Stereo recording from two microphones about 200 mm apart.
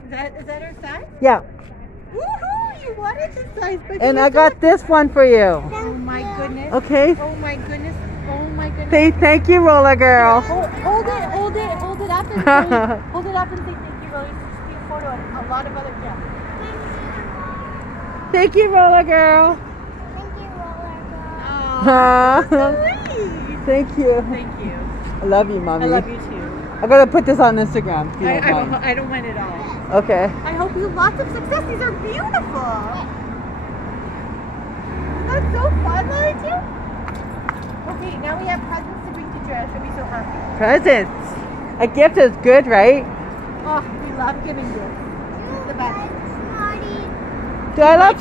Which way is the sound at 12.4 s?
Centre (ahead or behind).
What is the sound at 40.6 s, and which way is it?
Speech, 5° left (ahead or behind).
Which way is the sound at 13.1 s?
20° left (ahead or behind).